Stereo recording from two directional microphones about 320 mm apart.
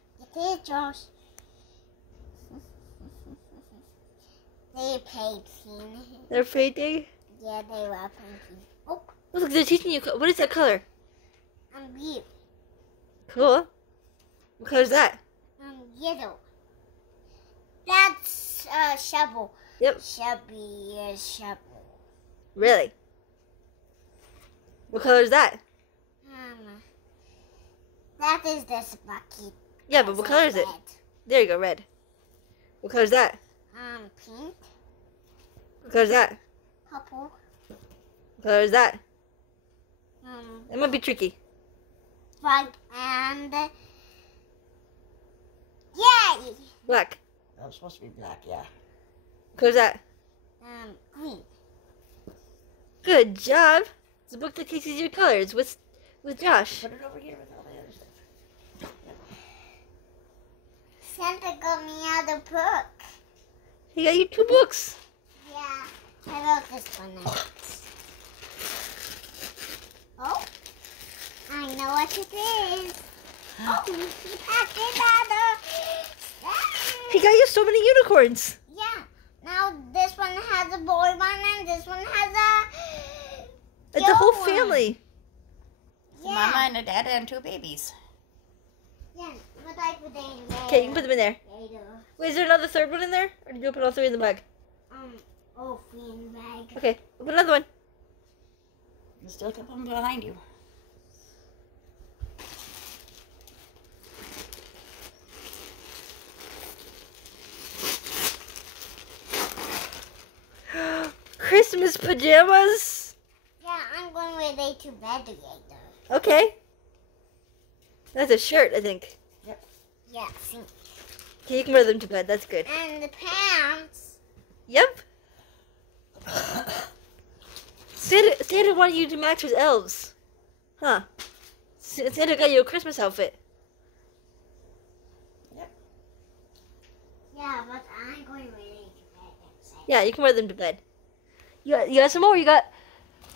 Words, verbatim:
It is Josh. They painting. They're painting? Yeah, they were painting. Oh. Look, they're teaching you. What is that color? Um, blue. Cool. What color is that? Um, yellow. That's a uh, shovel. Yep. Shelby a shovel. Really? What color is that? Um, that is this bucket. Yeah, but what color is it? There you go, red. What color is that? Um, pink. What color is that? Purple. What color is that? Um, it might be tricky. White and yay! Black. That was supposed to be black, yeah. What color is that? Um, green. Good job. It's a book that teaches you colors with with Josh. Put it over here with all the other stuff. Santa got me out a book. He got you two books. Yeah, I wrote this one out. Oh, I know what it is. Oh, he packed it out of. He got you so many unicorns. Yeah. Now this one has a boy one and this one has a. It's a whole family. Yeah. Mama and a dad and two babies. Yeah, but I put them in there. Okay, you can put them in there. There you go. Wait, is there another third one in there? Or did you put all three in the bag? Um, all three in the bag. Okay, open another one. There's still a couple of them behind you. Christmas pajamas? Yeah, I'm going with a to bed together. Okay. That's a shirt, I think. Yep. Yeah, see. Okay, you can wear them to bed. That's good. And the pants. Yep. Santa, Santa wanted you to match with elves. Huh. Santa got you a Christmas outfit. Yep. Yeah, but I'm going with it to bed. Yeah, you can wear them to bed. You got, you got some more? You got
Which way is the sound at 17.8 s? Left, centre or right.
Centre.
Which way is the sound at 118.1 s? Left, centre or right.
Centre.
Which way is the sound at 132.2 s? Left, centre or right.
Centre.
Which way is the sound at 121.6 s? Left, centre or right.
Centre.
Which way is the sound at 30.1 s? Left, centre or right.
Centre.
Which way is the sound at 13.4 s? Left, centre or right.
Centre.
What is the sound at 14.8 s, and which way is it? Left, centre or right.
Speech, centre.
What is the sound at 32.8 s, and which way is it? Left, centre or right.
A woman's voice, centre.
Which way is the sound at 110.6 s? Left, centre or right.
Centre.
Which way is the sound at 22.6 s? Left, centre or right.
Centre.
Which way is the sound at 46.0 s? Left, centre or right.
Centre.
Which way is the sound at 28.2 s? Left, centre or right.
Centre.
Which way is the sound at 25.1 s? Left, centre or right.
Centre.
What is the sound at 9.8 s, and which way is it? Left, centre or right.
Speech, left.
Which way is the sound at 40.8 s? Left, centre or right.
Left.